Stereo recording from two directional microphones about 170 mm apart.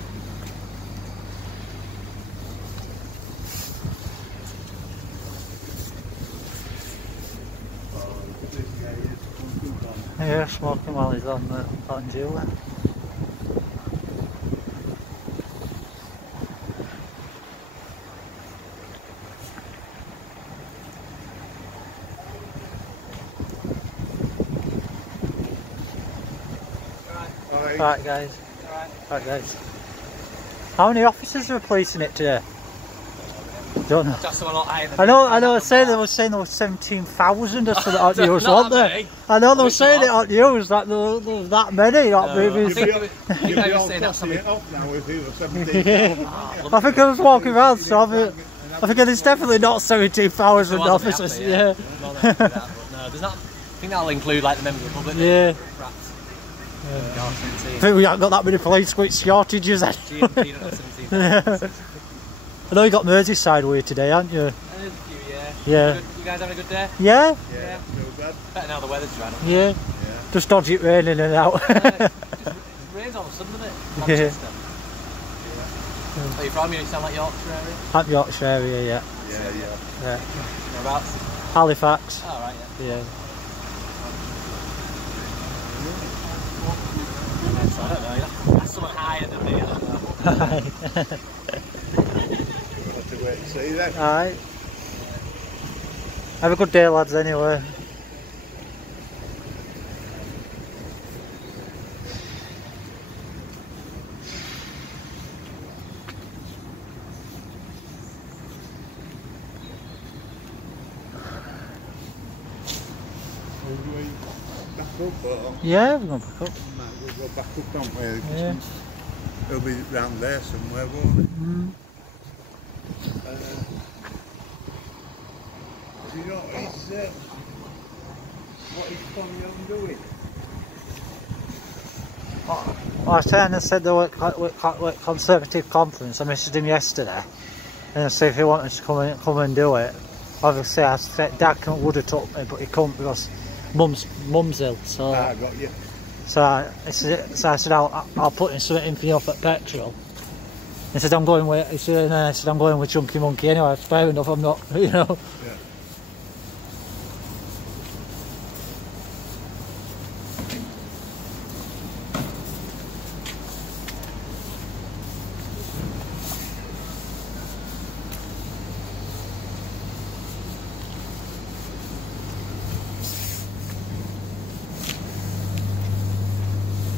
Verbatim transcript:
Yeah, smoking while he's on the on duty. Alright, right, guys. Alright, right, guys. How many officers are policing it today? Don't know. Just a lot higher than I know, I know, I say they were saying there was seventeen thousand or something out the news, weren't they? I know they were saying it out the news, that there was that many. No, I think you were saying that something. I think I was walking around, so I think, I think it's definitely not seventeen thousand officers. After, yeah. yeah. That, no, there's not, I think that'll include like the members of the public. Yeah. Perhaps. Yeah. God, I think we haven't got that many police with shortages. G M P don't have seventeen. I know you got Merseyside with you today, haven't you? A few, yeah. Yeah. You, you guys having a good day? Yeah. Yeah. yeah. Good. Better now the weather's drying up. Yeah. yeah. Just dodge it raining in and out. uh, it, just, it rains all of a sudden, doesn't it? Manchester. Yeah. yeah. Are you from? You sound like Yorkshire area? I'm Yorkshire area, yeah. Yeah, yeah. yeah. Whereabouts? Halifax. Oh, right, yeah. Yeah. I don't know, yeah. That's someone higher than me, I don't know. Wait and see then. Alright. Have a good day, lads, anyway. Are we back up or? Yeah, we're going back up. We'll go back up, don't we? Yeah. It'll be round there somewhere, won't it? Mm. Uh, do you know what he's, uh, what he's planning on doing? Well, well, I said, I said there were Conservative conference. I messaged him yesterday and I said if he wanted to come and, come and do it. Obviously I said Dad would have took me, but he couldn't because Mum's, Mum's ill. So, ah, I got you. So I, said, so I said I'll, I'll put in something in for you off at petrol. He said I'm going with. He said, uh, I said I'm going with Chunky Monkey anyway. Fair enough. I'm not, you know. Yeah.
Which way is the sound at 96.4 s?
10° left (ahead or behind).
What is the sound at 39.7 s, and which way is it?
Speech, 30° left (ahead or behind).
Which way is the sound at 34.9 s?
10° left (ahead or behind).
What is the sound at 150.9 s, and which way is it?
Speech, 15° left (ahead or behind).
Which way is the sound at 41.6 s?
15° left (ahead or behind).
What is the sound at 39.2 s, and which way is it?
Speech, 20° left (ahead or behind).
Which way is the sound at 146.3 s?
20° left (ahead or behind).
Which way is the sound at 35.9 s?
25° left (ahead or behind).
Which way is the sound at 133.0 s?
20° left (ahead or behind).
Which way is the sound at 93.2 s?
60° right (ahead or behind).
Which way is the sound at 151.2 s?
30° left (ahead or behind).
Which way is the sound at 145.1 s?
70° left (ahead or behind).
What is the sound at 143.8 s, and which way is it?
Speech, 35° left (ahead or behind).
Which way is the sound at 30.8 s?
15° left (ahead or behind).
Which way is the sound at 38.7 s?
30° left (ahead or behind).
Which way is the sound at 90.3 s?
30° left (ahead or behind).